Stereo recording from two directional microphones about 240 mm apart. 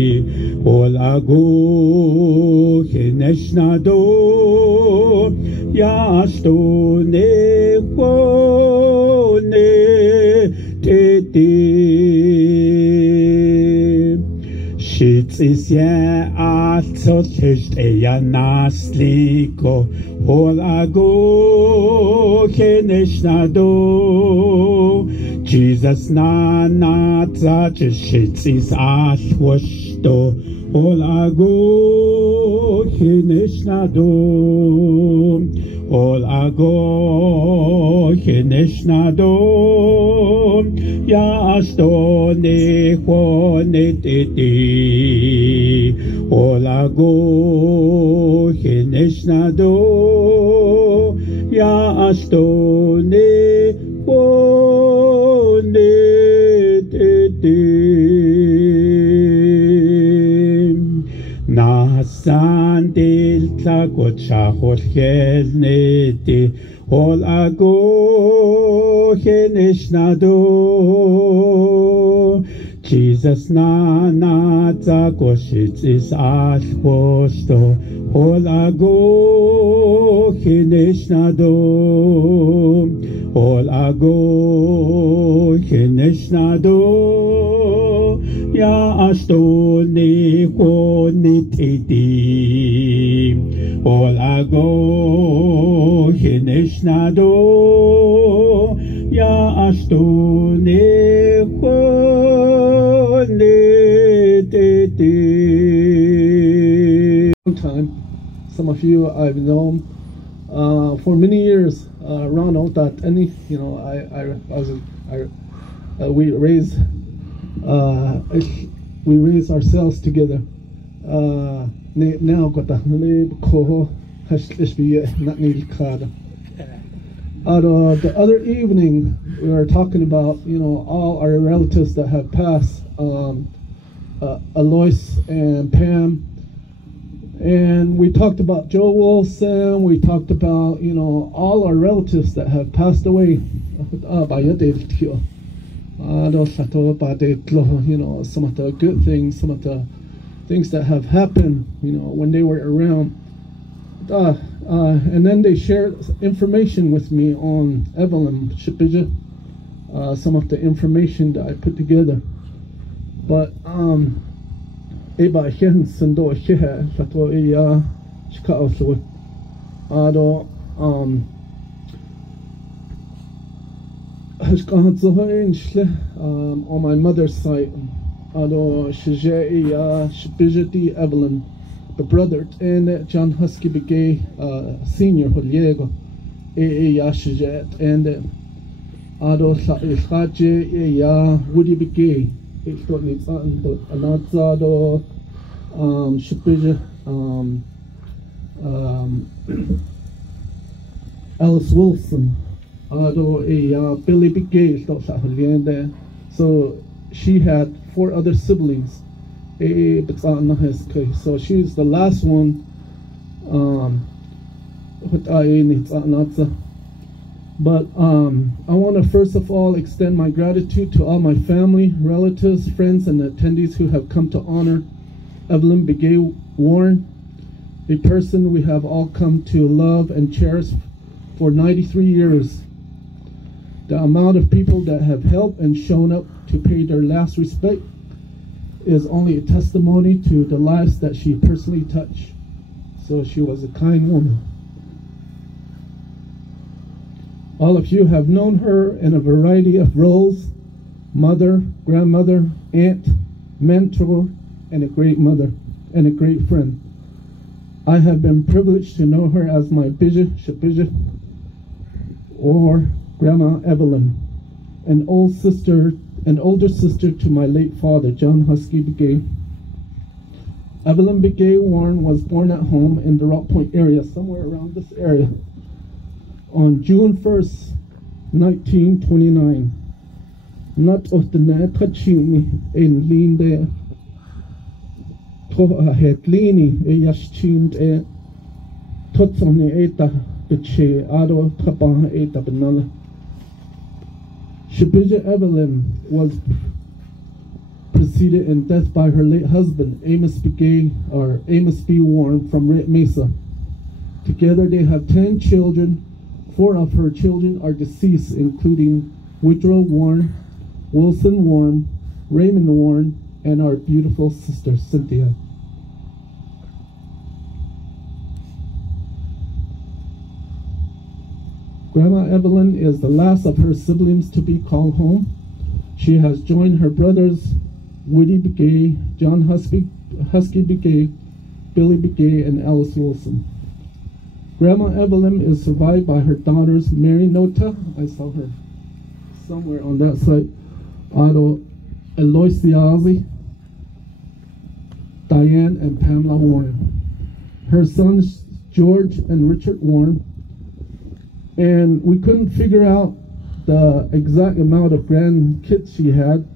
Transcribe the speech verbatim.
Ol agu chenechnado yashto nechone tete shitsisya alzo testeya nasliko ol agu chenechnado Jesus na na za shitsis alwashto ol agu chenechnado ol agu chenechnado yashto nechone tete ol agu chenechnado yashto nechone Nasan del tlagot shachol chelneti ol agu chenechnado Jesus na na zagoshitz is alposto ol agu chenechnado ol agu chenechnado ya ashto nechone tete ol agu chenechnado ya ashto nechone tete. Long time. Some of you I've known uh, for many years. Uh, Ronald, that any you know I I, I was I uh, we raised. Uh, we raise ourselves together. Uh, now got the the other evening we were talking about you know all our relatives that have passed, um, uh, Alois and Pam, and we talked about Joe Wilson. We talked about you know all our relatives that have passed away. You know, some of the good things, some of the things that have happened, you know, when they were around. Uh, uh, and then they shared information with me on Evelyn Shipija, uh, some of the information that I put together. But, um, Eba Hen Sendo Shehe, Sato Eya, Shikaosu, Ado, um, um, on my mother's side, Evelyn, the brother, and John Husky Begay, uh, senior, and Ado Woody Begay, um, um, Alice Wilson, although a uh, Billy Big Gage, so she had four other siblings. So she's the last one. Um, but um, I want to first of all extend my gratitude to all my family, relatives, friends, and attendees who have come to honor Evelyn Begay Warren, a person we have all come to love and cherish for ninety-three years. The amount of people that have helped and shown up to pay their last respect is only a testimony to the lives that she personally touched. So she was a kind woman. All of you have known her in a variety of roles: mother, grandmother, aunt, mentor, and a great mother, and a great friend. I have been privileged to know her as my Bija Shapija, or Grandma Evelyn, an old sister, an older sister to my late father, John Husky Begay. Evelyn Begay Warren was born at home in the Rock Point area, somewhere around this area, on June first, nineteen twenty-nine. Not of the Natachini in Lean there. Toa Hetlini, a Yashchind e Totsoni eta Biche, Ado Papa eta Benala. Shapija Evelyn was preceded in death by her late husband, Amos Begay, or Amos B. Warren from Red Mesa. Together they have ten children. Four of her children are deceased, including Woodrow Warren, Wilson Warren, Raymond Warren, and our beautiful sister, Cynthia. Grandma Evelyn is the last of her siblings to be called home. She has joined her brothers, Woody Begay, John Husky, Husky Begay, Billy Begay, and Alice Wilson. Grandma Evelyn is survived by her daughters, Mary Nota, I saw her somewhere on that side, Otto Eloisiazi, Diane, and Pamela Warren. Her sons, George and Richard Warren. And we couldn't figure out the exact amount of grandkids she had,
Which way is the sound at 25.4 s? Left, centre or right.
Left.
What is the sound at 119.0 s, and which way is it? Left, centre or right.
Speech, left.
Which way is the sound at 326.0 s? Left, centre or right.
Left.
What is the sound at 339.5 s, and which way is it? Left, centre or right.
A man's voice, left.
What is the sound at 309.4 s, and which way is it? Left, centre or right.
A man's voice, left.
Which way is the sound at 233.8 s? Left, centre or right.
Left.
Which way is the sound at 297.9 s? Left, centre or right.
Left.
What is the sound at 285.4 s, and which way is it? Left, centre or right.
A man's voice, left.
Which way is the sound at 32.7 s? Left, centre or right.
Left.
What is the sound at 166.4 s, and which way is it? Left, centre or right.
Speech, left.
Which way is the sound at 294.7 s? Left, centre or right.
Left.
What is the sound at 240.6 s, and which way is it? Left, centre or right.
A man's voice, left.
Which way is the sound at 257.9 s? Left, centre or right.
Left.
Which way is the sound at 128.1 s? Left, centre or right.
Left.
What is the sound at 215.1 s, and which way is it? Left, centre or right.
Speech, left.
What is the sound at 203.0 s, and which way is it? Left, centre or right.
Speech, left.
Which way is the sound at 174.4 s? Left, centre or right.
Left.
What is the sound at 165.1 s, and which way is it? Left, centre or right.
Speech, left.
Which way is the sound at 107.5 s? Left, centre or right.
Left.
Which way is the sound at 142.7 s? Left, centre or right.
Left.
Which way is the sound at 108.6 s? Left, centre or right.
Left.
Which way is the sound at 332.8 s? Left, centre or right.
Left.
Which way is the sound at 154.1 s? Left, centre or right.
Left.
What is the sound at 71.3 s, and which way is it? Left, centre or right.
Mantra, left.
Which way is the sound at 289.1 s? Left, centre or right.
Left.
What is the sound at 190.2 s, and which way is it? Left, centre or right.
Speech, left.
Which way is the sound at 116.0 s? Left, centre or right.
Left.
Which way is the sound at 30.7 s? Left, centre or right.
Left.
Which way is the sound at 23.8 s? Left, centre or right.
Left.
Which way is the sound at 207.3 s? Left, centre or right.
Left.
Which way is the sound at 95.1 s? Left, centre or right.
Left.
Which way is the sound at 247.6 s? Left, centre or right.
Left.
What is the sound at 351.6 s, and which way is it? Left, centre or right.
A man's voice, left.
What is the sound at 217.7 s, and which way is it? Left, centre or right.
Speech, left.